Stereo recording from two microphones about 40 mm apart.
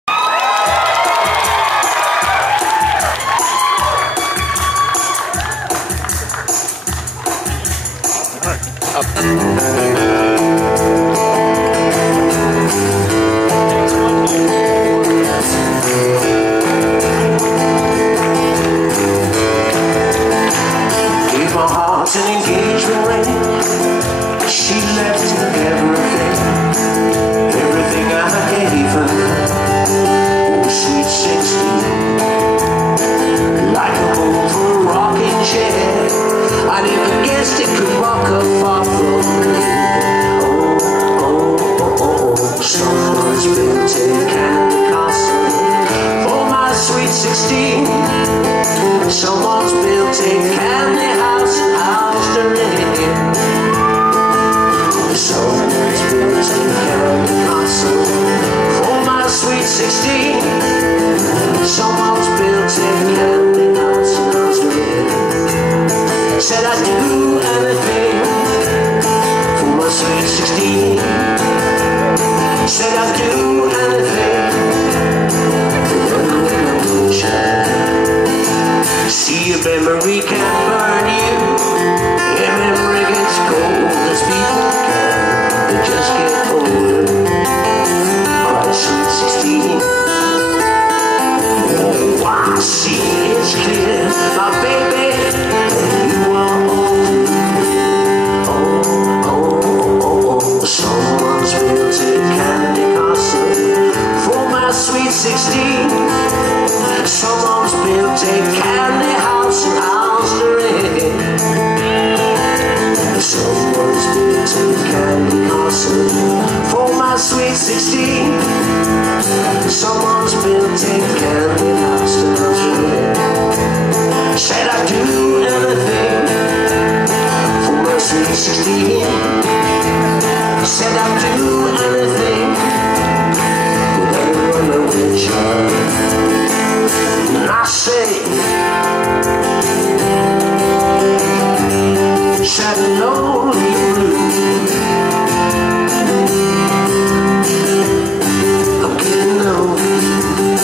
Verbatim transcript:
Gave my heart an engagement ring. She left everything, everything I gave her. Oh, sweet sixteen, like a over rocking chair. I never guessed it could rock her far from me. Oh, oh, oh, oh, oh. Someone's built a candy castle for my sweet sixteen. Someone's built a candy house and housed her in. Someone's built a candy castle for my sweet sixteen. Someone's built a candy house and housed her in. Said I'd do anything for my sweet sixteen. Said I'd do anything for the little child. See, a memory can burn you, a memory gets cold as people can. They just get older. Quite sweet sixteen. Oh, I see it's clear, my baby, you are old. Oh, oh, oh, oh, someone's built a candy castle for my sweet sixteen. Someone's built a candy house and housed her in. Someone's built a candy castle for my sweet sixteen. Someone's built a candy house and housed her in. Said I'd do anything for my sweet sixteen. Said I'd do anything for everyone I wish I. And I say, said lonely blue, I'm getting old.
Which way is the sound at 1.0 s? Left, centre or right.
Centre.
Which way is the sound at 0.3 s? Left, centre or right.
Centre.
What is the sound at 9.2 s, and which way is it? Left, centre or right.
Music, centre.